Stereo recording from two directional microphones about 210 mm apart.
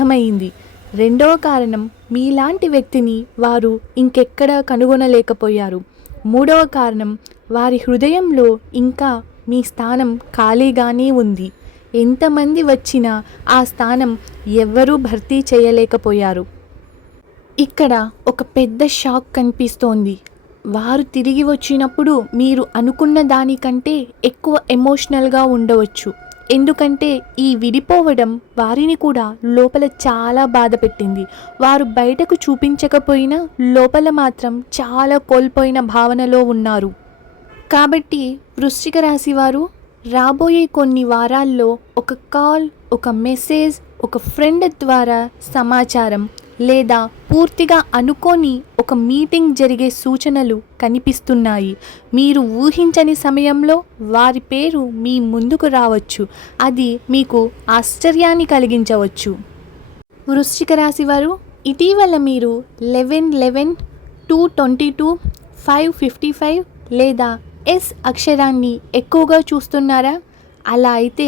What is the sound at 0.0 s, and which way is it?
A woman's voice, 35° left (ahead or behind).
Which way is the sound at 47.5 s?
35° left (ahead or behind).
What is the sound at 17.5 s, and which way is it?
A woman's voice, 30° left (ahead or behind).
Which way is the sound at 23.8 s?
35° left (ahead or behind).